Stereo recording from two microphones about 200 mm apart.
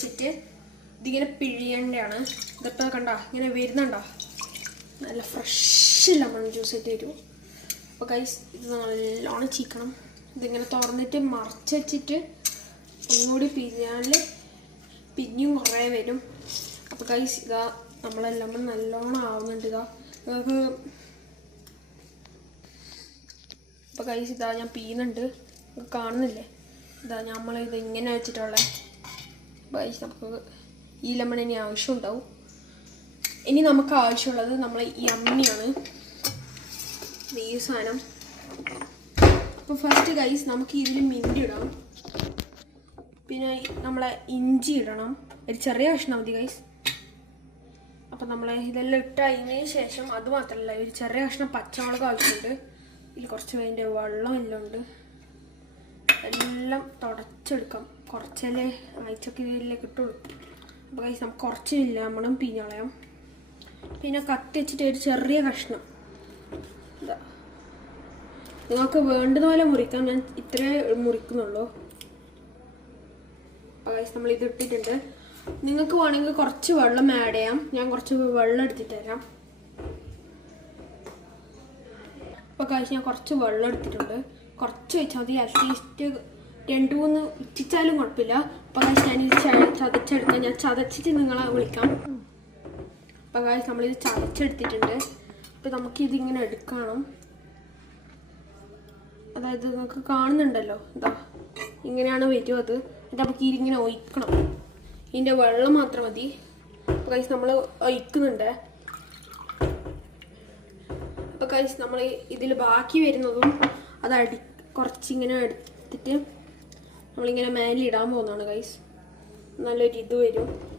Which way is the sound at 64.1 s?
35° right (ahead or behind).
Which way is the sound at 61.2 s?
35° right (ahead or behind).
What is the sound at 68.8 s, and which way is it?
A woman's voice, 30° right (ahead or behind).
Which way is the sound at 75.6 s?
45° right (ahead or behind).